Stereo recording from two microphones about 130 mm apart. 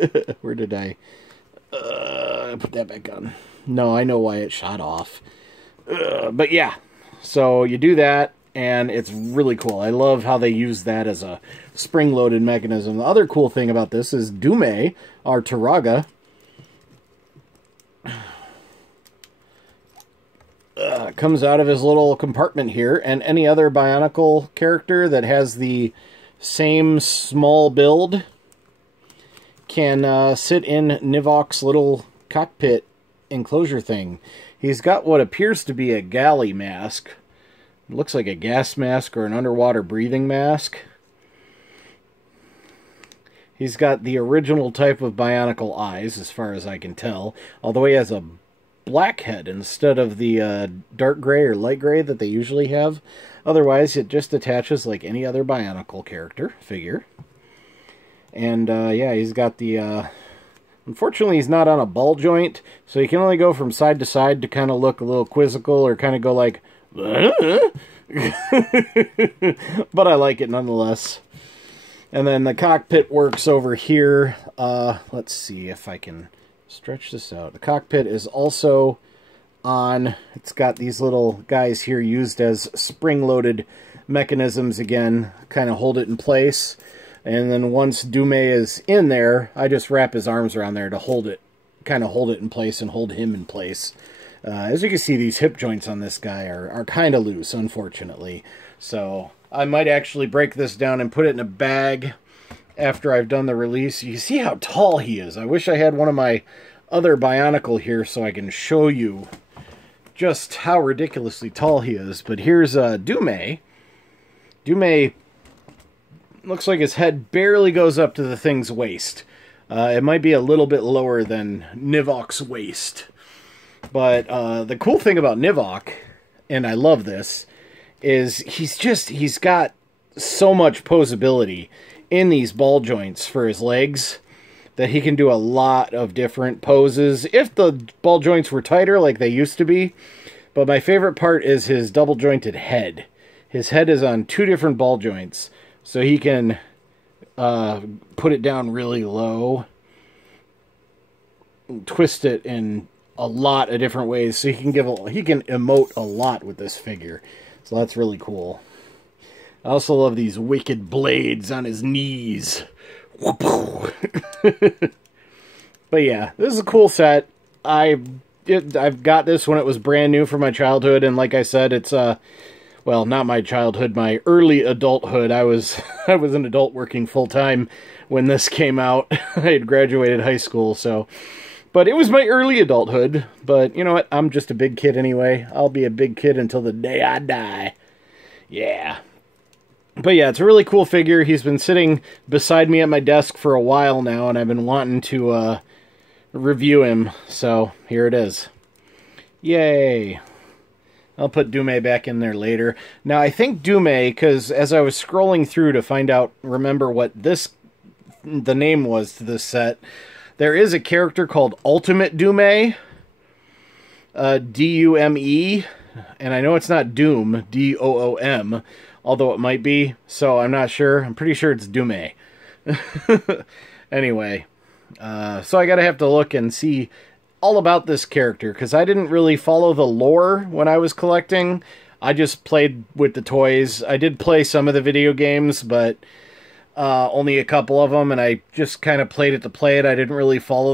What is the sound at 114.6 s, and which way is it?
Speech, 5° left (ahead or behind).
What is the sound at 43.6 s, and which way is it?
Speech, 10° right (ahead or behind).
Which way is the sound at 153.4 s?
10° right (ahead or behind).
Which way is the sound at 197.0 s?
10° right (ahead or behind).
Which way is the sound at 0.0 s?
40° right (ahead or behind).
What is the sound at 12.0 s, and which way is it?
Speech, 35° right (ahead or behind).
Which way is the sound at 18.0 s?
40° right (ahead or behind).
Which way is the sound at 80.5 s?
25° right (ahead or behind).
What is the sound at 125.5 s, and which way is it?
Speech, 10° left (ahead or behind).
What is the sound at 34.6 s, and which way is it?
Speech, 20° right (ahead or behind).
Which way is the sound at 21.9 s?
35° right (ahead or behind).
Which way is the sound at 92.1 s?
35° right (ahead or behind).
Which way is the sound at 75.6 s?
20° right (ahead or behind).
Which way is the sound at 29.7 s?
35° right (ahead or behind).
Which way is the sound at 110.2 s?
Centre (ahead or behind).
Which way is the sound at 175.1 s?
10° right (ahead or behind).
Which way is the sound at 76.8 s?
45° right (ahead or behind).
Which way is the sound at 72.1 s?
20° right (ahead or behind).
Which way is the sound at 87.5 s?
35° right (ahead or behind).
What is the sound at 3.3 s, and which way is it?
Speech, 55° right (ahead or behind).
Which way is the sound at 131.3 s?
Centre (ahead or behind).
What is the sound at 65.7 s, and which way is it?
Speech, 15° right (ahead or behind).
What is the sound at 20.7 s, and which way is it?
Speech, 30° right (ahead or behind).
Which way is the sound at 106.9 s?
10° right (ahead or behind).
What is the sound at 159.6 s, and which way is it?
Speech, 15° right (ahead or behind).